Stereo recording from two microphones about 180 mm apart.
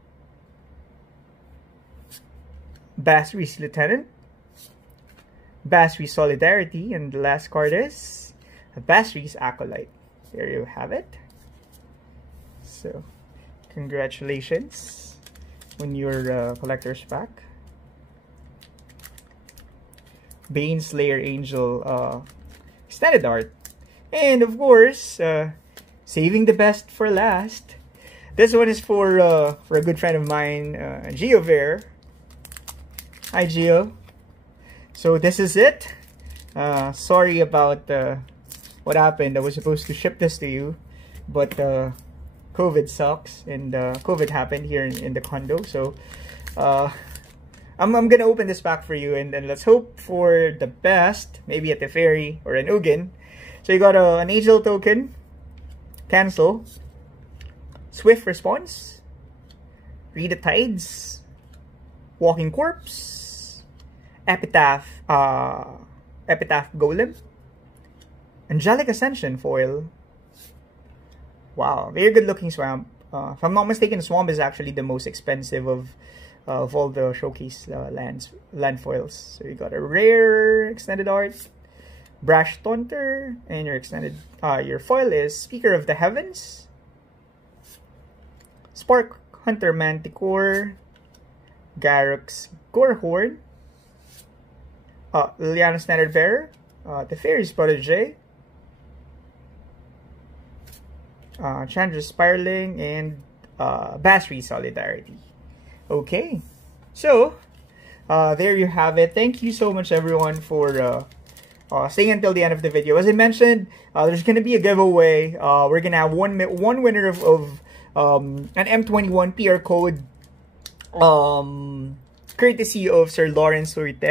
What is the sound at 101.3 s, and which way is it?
Speech, 20° right (ahead or behind).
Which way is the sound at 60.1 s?
15° right (ahead or behind).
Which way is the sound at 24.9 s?
Centre (ahead or behind).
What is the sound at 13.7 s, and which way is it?
Speech, 5° right (ahead or behind).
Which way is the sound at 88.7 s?
20° right (ahead or behind).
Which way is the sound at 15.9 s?
30° right (ahead or behind).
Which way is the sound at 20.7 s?
30° right (ahead or behind).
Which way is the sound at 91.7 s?
20° right (ahead or behind).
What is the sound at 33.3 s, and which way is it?
Speech, 20° right (ahead or behind).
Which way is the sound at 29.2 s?
25° right (ahead or behind).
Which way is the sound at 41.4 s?
25° right (ahead or behind).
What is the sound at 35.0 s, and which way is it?
Speech, 25° right (ahead or behind).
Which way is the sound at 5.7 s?
15° right (ahead or behind).